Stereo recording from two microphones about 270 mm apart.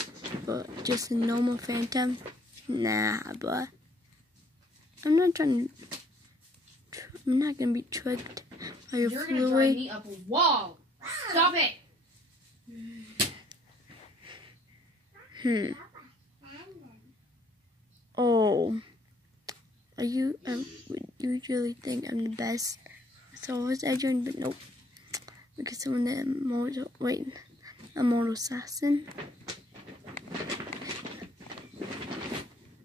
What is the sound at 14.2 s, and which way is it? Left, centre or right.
Snort, centre.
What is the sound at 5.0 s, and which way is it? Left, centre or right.
Speech, centre.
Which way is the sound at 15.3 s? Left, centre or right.
Centre.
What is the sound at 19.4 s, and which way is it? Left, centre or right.
Speech, centre.